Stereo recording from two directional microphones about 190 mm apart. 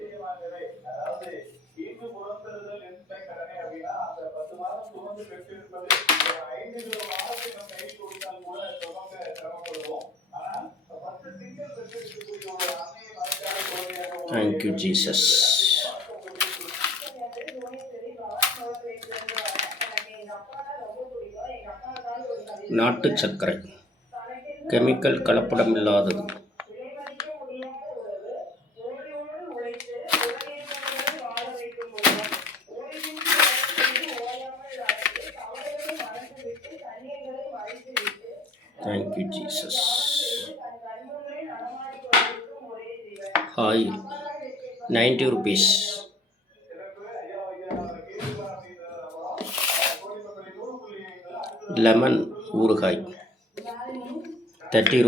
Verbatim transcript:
Thank you, Jesus. நாட்டு சர்க்கரை chemical கலப்படம் இல்லாதது. Thank you, Jesus. Oil ninety rupees. Lemon ஊறுகாய் thirty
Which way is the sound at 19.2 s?
35° right (ahead or behind).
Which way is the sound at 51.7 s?
Centre (ahead or behind).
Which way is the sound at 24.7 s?
Centre (ahead or behind).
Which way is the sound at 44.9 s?
Centre (ahead or behind).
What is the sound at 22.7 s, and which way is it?
Speech, centre (ahead or behind).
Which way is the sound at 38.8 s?
Centre (ahead or behind).